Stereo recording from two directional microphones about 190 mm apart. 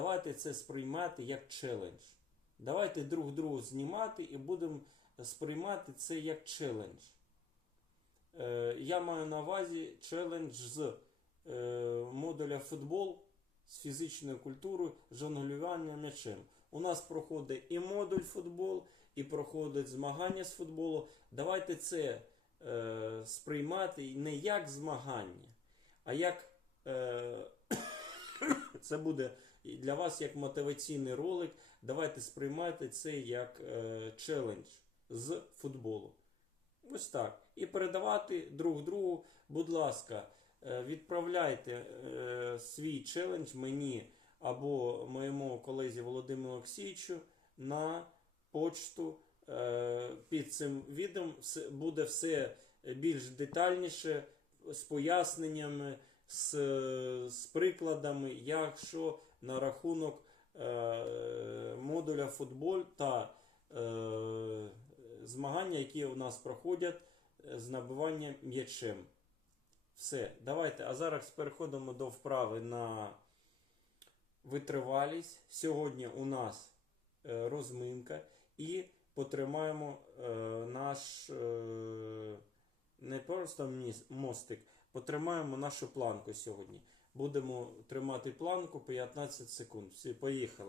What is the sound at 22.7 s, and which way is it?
Speech, 25° right (ahead or behind).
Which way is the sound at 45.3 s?
25° right (ahead or behind).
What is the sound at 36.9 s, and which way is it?
Speech, 20° right (ahead or behind).